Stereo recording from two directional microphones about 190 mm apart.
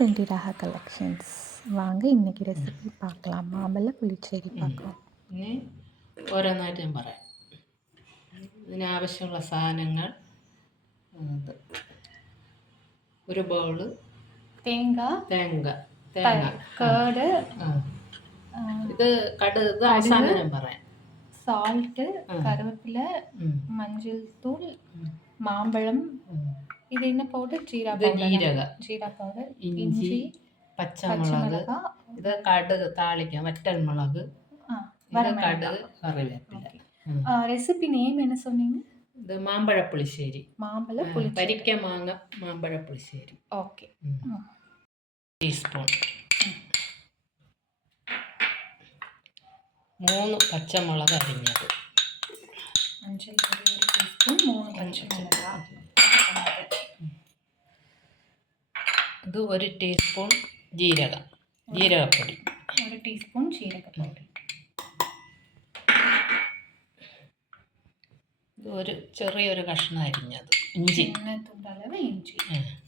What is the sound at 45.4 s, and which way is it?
Cutlery, 35° left (ahead or behind).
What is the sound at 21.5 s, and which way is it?
Speech, 10° right (ahead or behind).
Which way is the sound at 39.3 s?
50° left (ahead or behind).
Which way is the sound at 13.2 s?
50° left (ahead or behind).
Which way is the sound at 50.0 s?
40° left (ahead or behind).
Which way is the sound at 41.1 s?
55° left (ahead or behind).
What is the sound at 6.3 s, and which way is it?
Speech, 45° left (ahead or behind).